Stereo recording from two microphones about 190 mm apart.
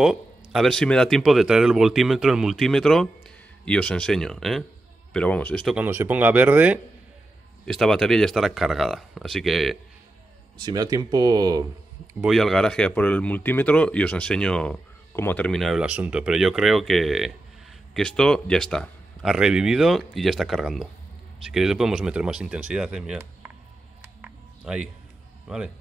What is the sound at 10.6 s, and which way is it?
Speech, 20° right (ahead or behind).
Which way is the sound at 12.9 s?
5° left (ahead or behind).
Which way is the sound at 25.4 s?
5° right (ahead or behind).